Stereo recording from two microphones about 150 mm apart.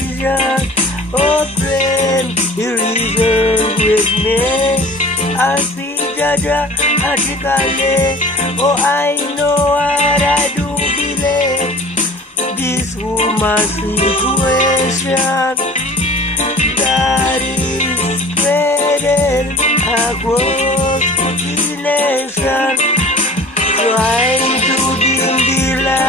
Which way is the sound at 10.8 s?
55° left (ahead or behind).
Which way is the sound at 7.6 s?
55° left (ahead or behind).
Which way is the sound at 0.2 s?
10° left (ahead or behind).